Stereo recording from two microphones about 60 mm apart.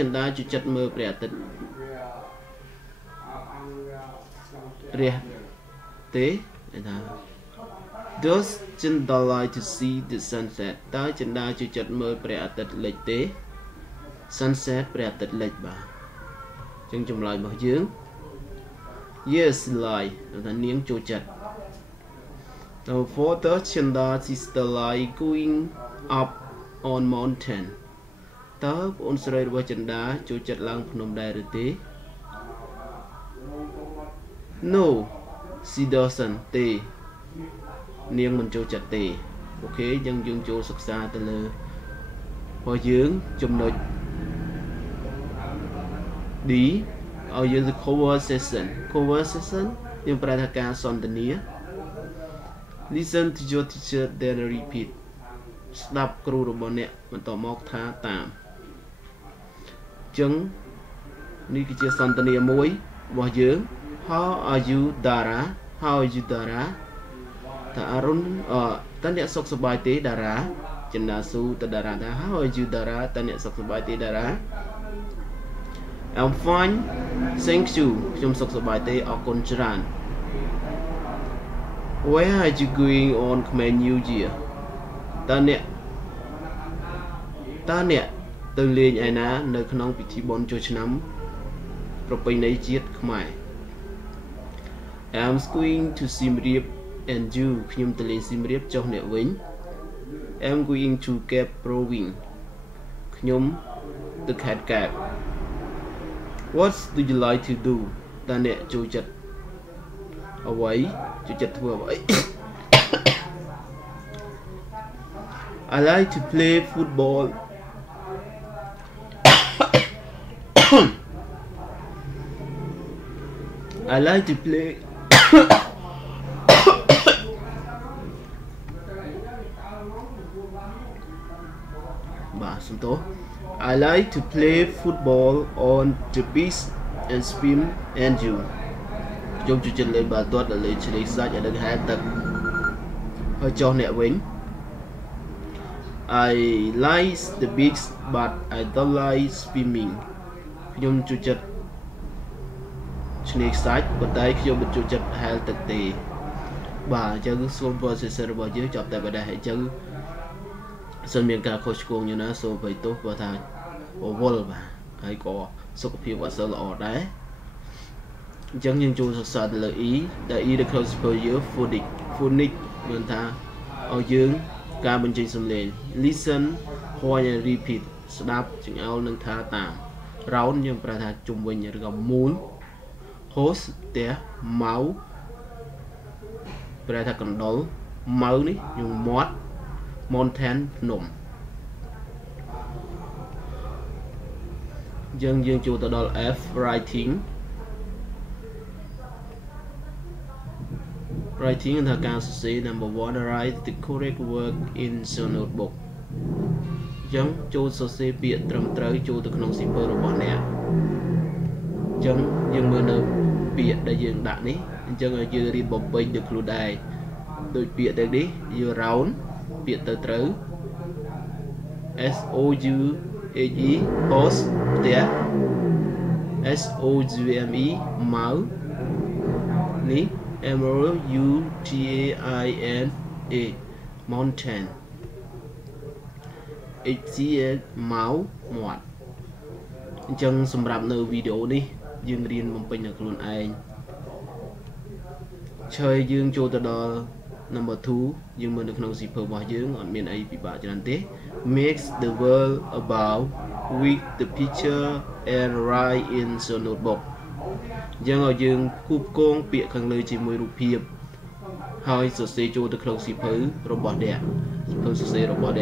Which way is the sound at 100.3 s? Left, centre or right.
Centre.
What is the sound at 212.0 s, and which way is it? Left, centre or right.
Speech, centre.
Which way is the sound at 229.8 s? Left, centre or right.
Centre.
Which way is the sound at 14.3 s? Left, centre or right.
Centre.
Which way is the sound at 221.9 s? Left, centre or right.
Centre.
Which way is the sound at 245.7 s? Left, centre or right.
Centre.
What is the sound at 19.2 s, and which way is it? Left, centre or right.
Speech, centre.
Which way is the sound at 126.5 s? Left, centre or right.
Centre.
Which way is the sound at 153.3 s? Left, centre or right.
Centre.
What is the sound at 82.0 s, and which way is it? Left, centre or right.
Speech, centre.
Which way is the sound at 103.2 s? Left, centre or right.
Centre.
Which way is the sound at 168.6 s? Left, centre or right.
Centre.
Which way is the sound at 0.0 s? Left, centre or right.
Centre.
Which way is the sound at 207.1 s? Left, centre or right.
Centre.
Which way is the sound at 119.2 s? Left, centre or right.
Centre.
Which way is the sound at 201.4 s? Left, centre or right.
Centre.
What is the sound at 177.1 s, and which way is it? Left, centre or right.
Speech, centre.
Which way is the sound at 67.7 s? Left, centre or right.
Centre.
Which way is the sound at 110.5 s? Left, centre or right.
Centre.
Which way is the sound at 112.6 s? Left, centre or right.
Centre.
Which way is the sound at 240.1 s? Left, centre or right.
Centre.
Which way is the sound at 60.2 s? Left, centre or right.
Centre.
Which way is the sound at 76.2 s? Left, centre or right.
Centre.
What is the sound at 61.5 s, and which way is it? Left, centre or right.
Speech, centre.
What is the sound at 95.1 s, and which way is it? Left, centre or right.
Speech, centre.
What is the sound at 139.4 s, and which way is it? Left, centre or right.
Speech, centre.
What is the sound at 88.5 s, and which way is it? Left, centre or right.
Speech, centre.